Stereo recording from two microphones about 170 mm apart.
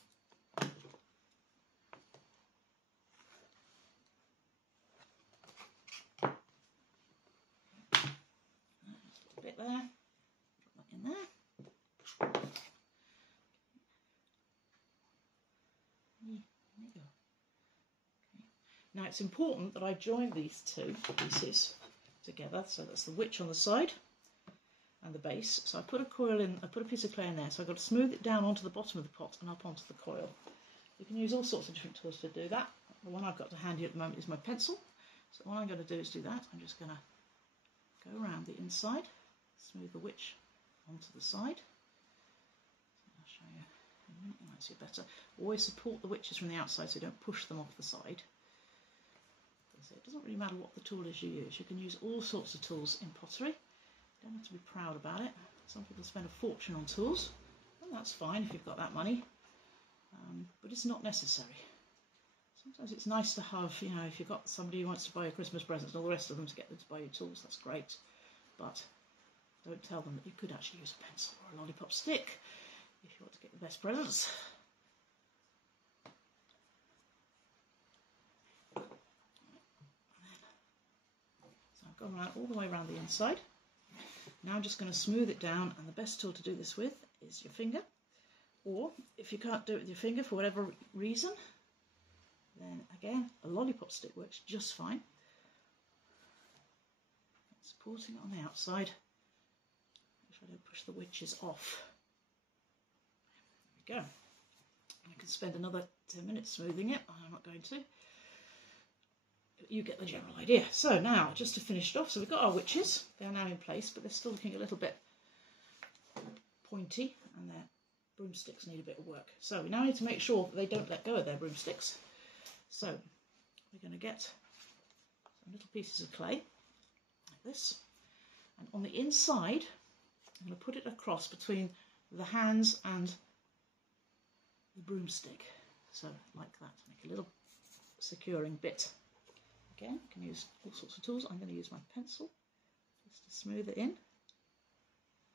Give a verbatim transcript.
Bit there, put that in there. There you go. Okay. Now it's important that I join these two pieces together, so that's the witch on the side and the base. So I put a coil in, I put a piece of clay in there, so I've got to smooth it down onto the bottom of the pot and up onto the coil. You can use all sorts of different tools to do that. The one I've got to hand you at the moment is my pencil. So what I'm going to do is do that. I'm just going to go around the inside, smooth the witch onto the side. So I'll show you in a minute, you might see it better. Always support the witches from the outside so you don't push them off the side. So it doesn't really matter what the tool is you use. You can use all sorts of tools in pottery. You don't have to be proud about it. Some people spend a fortune on tools, and that's fine if you've got that money, um, but it's not necessary. Sometimes it's nice to have, you know, if you've got somebody who wants to buy you Christmas presents and all the rest of them to get them to buy you tools, that's great. But don't tell them that you could actually use a pencil or a lollipop stick if you want to get the best presents. So I've gone around, all the way around the inside. Now I'm just going to smooth it down, and the best tool to do this with is your finger. Or if you can't do it with your finger for whatever reason, then again, a lollipop stick works just fine. Supporting it on the outside. Make sure I don't push the witches off. There we go. I can spend another ten minutes smoothing it. I'm not going to. But you get the general idea. So now, just to finish it off, so we've got our witches. They're now in place, but they're still looking a little bit pointy, and their broomsticks need a bit of work. So we now need to make sure that they don't let go of their broomsticks. So we're going to get some little pieces of clay, like this, and on the inside I'm going to put it across between the hands and the broomstick, so like that, make a little securing bit. Again, you can use all sorts of tools. I'm going to use my pencil just to smooth it in.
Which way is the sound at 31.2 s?
40° left (ahead or behind).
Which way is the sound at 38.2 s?
45° left (ahead or behind).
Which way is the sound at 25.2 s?
40° left (ahead or behind).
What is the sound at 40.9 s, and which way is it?
Speech, 45° left (ahead or behind).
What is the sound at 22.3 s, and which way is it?
Speech, 40° left (ahead or behind).